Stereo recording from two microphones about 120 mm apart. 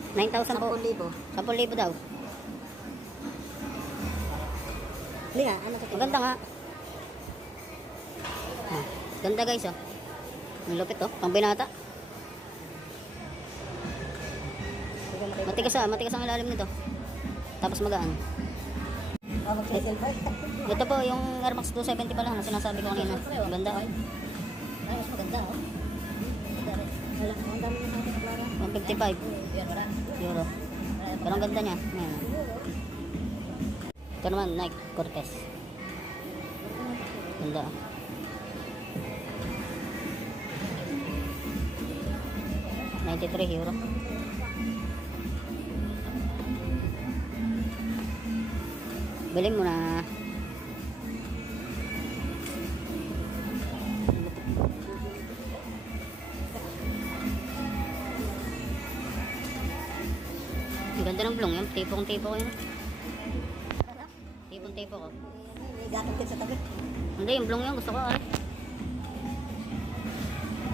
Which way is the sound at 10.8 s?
5° right (ahead or behind).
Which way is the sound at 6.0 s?
15° right (ahead or behind).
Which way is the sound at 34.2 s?
5° right (ahead or behind).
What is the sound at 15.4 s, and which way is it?
A woman's voice, 10° right (ahead or behind).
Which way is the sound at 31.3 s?
Centre (ahead or behind).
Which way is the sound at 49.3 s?
5° right (ahead or behind).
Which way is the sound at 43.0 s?
5° right (ahead or behind).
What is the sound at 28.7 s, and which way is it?
Speech, centre (ahead or behind).